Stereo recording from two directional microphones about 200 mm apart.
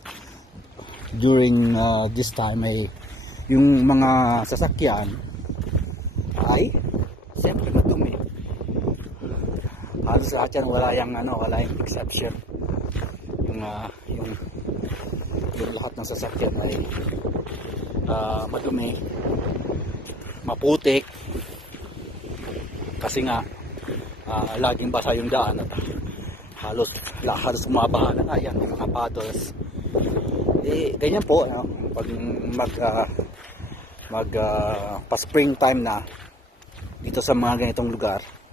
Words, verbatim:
during uh, this time ay yung mga sasakyan ay siyempre madumi. Halos lahat yan wala yung ano, wala yung exception. Yung, uh, yung, yung lahat ng sasakyan ay uh, madumi, maputik kasi nga uh, laging basa yung daan at halos halos umabaha na nga yan yung mga paddles. Eh, ganyan po, no? Pag mag uh, mag uh, pa spring time na dito sa mga ganitong lugar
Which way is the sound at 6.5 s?
15° left (ahead or behind).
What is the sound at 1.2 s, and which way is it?
Speech, 25° left (ahead or behind).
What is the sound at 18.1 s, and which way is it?
Speech, 10° left (ahead or behind).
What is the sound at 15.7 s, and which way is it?
Speech, 15° left (ahead or behind).